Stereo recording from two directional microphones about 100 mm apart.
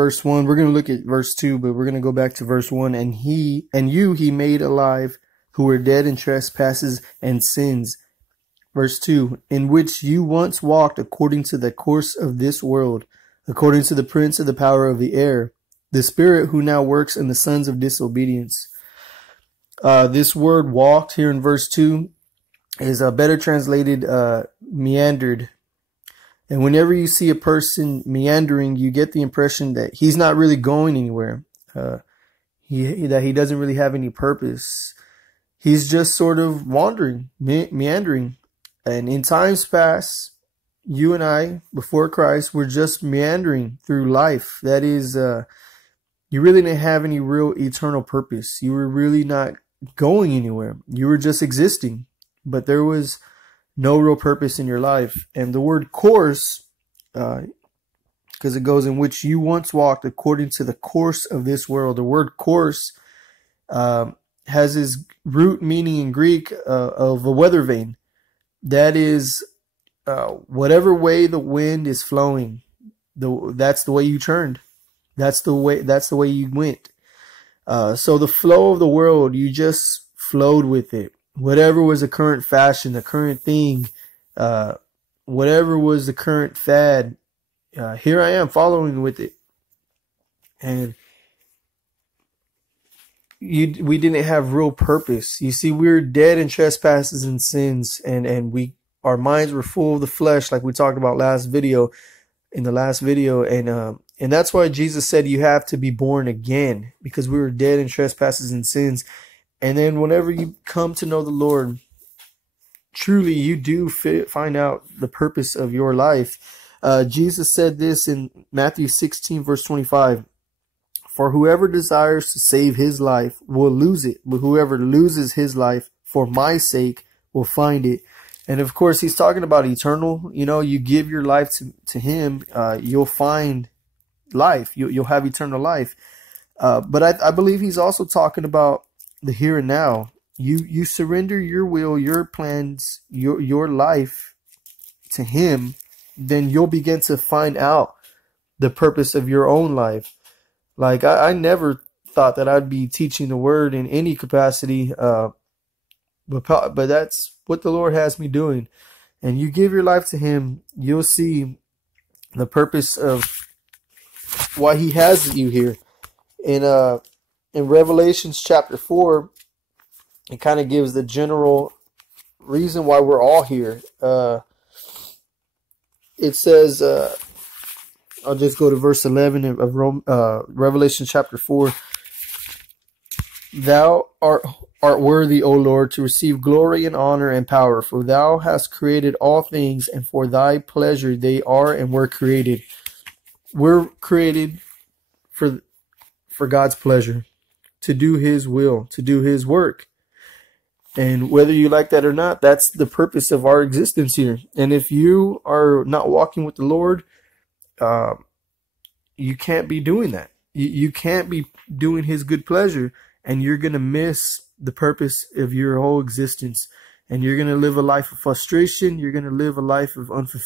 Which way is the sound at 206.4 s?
10° right (ahead or behind).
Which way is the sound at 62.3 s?
40° right (ahead or behind).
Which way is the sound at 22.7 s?
35° right (ahead or behind).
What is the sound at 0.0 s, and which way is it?
Speech, 35° right (ahead or behind).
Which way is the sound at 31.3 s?
30° right (ahead or behind).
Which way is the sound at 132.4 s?
35° right (ahead or behind).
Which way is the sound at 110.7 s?
Centre (ahead or behind).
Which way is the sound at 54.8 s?
55° right (ahead or behind).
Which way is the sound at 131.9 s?
35° right (ahead or behind).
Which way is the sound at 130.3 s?
15° right (ahead or behind).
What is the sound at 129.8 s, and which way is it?
Speech, centre (ahead or behind).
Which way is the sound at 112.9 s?
Centre (ahead or behind).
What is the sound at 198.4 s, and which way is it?
Speech, 40° right (ahead or behind).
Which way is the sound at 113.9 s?
20° right (ahead or behind).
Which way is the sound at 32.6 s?
25° right (ahead or behind).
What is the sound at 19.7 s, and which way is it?
Speech, 60° right (ahead or behind).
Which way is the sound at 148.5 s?
15° right (ahead or behind).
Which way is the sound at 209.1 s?
20° right (ahead or behind).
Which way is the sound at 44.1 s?
35° right (ahead or behind).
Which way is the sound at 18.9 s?
70° right (ahead or behind).